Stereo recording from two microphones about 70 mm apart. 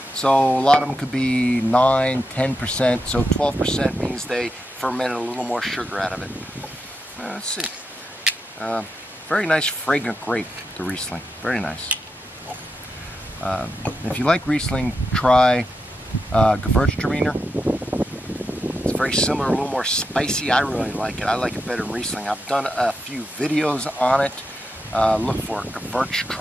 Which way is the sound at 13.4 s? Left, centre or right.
Centre.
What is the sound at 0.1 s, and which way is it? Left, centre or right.
Speech, centre.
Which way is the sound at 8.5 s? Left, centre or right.
Centre.